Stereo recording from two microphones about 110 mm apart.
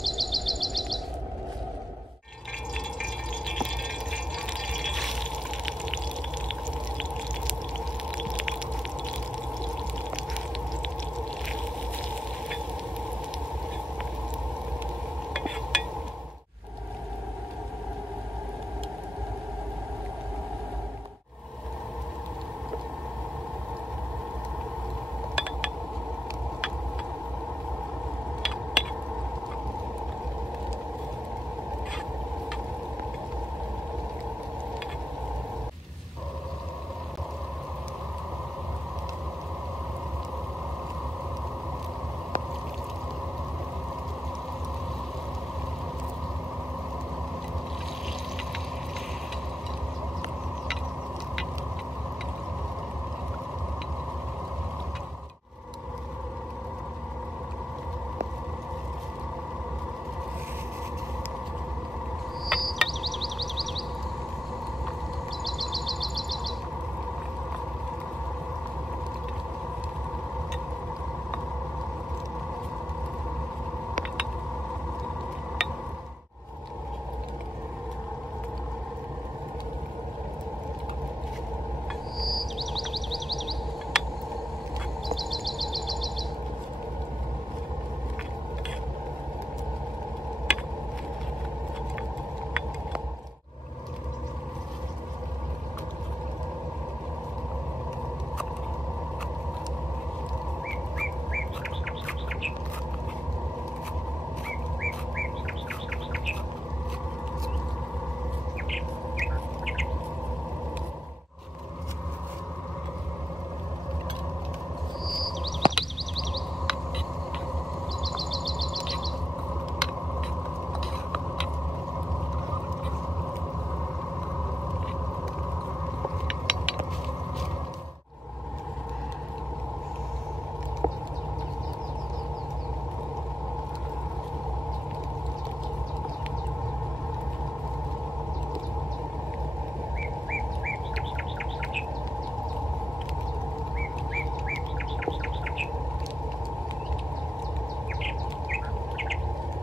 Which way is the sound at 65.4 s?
Centre (ahead or behind).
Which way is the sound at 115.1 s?
Centre (ahead or behind).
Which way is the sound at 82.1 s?
Centre (ahead or behind).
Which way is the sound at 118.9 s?
Centre (ahead or behind).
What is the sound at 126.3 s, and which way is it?
Mechanisms, 15° right (ahead or behind).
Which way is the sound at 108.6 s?
Centre (ahead or behind).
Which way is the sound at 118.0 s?
Centre (ahead or behind).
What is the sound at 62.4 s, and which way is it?
Music, centre (ahead or behind).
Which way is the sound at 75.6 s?
5° right (ahead or behind).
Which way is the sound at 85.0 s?
Centre (ahead or behind).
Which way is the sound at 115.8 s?
Centre (ahead or behind).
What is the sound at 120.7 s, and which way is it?
Vehicle, centre (ahead or behind).